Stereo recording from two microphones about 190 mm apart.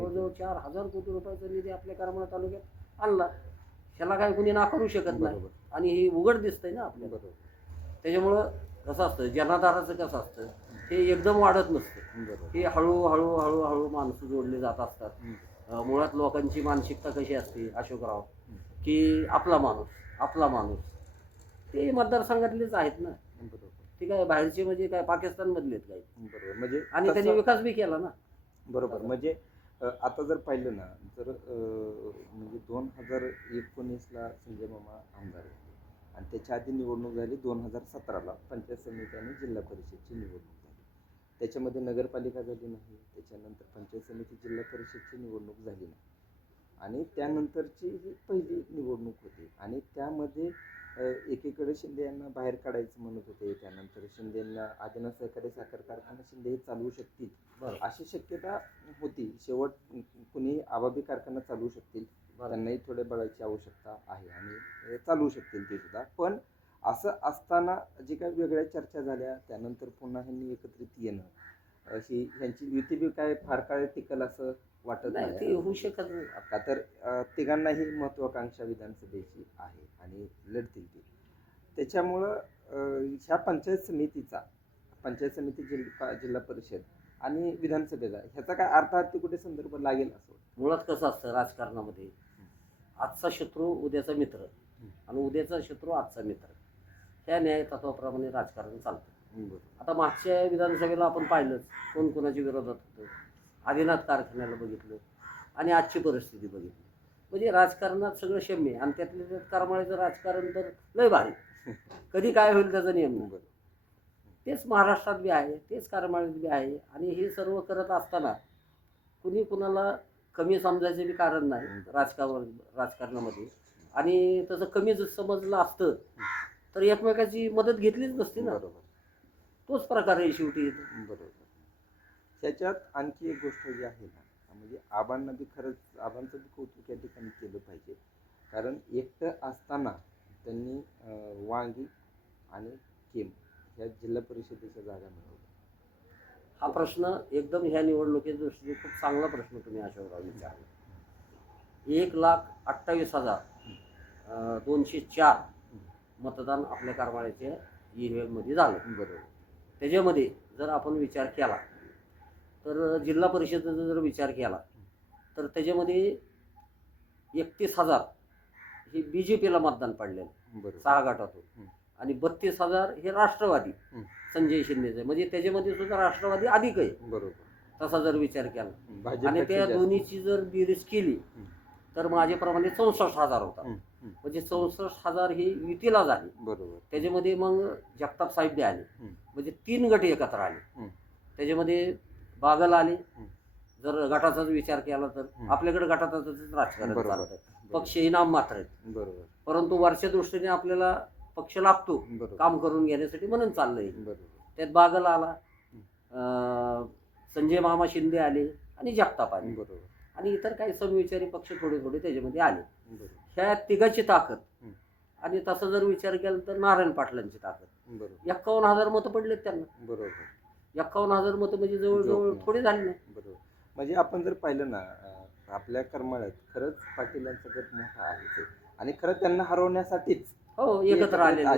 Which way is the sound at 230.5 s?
10° right (ahead or behind).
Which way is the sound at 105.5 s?
10° right (ahead or behind).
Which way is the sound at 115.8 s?
10° right (ahead or behind).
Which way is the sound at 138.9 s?
15° left (ahead or behind).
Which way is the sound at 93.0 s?
10° right (ahead or behind).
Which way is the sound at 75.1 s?
10° right (ahead or behind).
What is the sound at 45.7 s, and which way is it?
A man's voice, 15° left (ahead or behind).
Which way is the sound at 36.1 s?
15° left (ahead or behind).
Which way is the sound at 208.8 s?
10° right (ahead or behind).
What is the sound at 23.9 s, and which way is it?
Speech, 10° right (ahead or behind).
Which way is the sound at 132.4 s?
15° left (ahead or behind).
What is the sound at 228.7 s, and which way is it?
Speech, 15° left (ahead or behind).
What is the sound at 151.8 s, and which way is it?
Speech, 10° right (ahead or behind).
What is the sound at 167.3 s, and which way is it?
Speech, 10° right (ahead or behind).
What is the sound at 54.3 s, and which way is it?
Speech, 15° left (ahead or behind).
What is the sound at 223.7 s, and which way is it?
Speech, 15° left (ahead or behind).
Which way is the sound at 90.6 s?
10° right (ahead or behind).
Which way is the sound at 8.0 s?
10° right (ahead or behind).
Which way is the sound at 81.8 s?
15° left (ahead or behind).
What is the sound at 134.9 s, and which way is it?
A man's voice, 15° left (ahead or behind).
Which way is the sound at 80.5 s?
15° left (ahead or behind).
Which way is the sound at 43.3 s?
15° left (ahead or behind).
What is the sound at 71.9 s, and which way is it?
Speech, 15° left (ahead or behind).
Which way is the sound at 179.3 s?
10° right (ahead or behind).